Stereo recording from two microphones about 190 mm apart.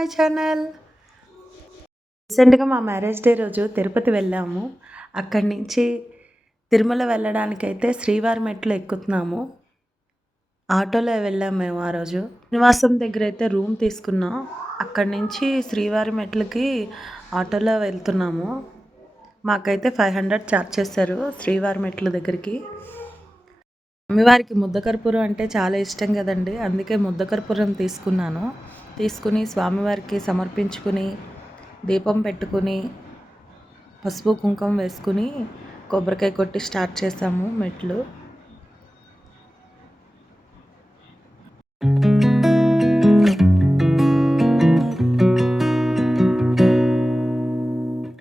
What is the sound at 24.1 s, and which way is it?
Speech, centre (ahead or behind).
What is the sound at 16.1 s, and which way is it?
Speech, centre (ahead or behind).